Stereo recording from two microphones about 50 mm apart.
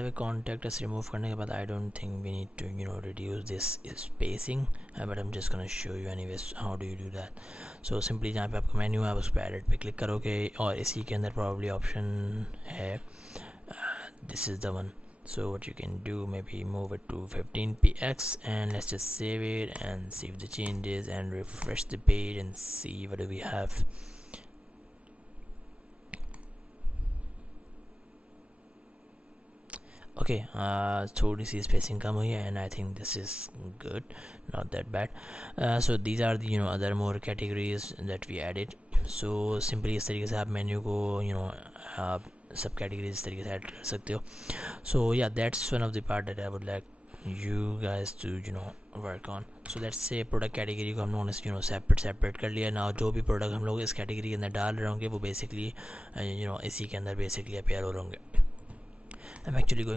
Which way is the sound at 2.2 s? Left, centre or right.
Centre.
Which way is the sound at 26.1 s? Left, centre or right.
Right.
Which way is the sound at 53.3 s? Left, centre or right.
Centre.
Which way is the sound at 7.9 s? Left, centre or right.
Centre.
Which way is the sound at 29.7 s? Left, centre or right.
Right.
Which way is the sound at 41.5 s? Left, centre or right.
Right.